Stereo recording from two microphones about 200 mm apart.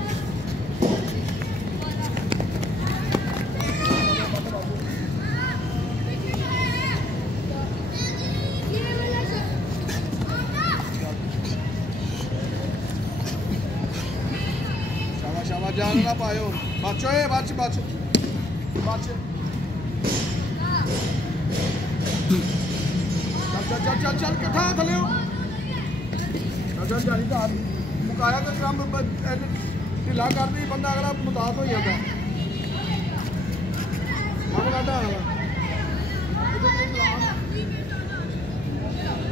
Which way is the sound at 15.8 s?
Centre (ahead or behind).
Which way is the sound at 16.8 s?
Centre (ahead or behind).